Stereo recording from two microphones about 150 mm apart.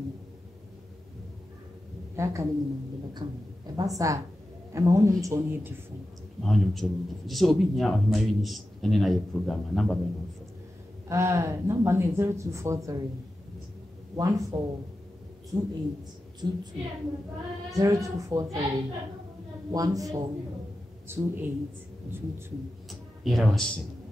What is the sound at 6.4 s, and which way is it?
Speech, centre (ahead or behind).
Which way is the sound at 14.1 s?
20° right (ahead or behind).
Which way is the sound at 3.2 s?
40° right (ahead or behind).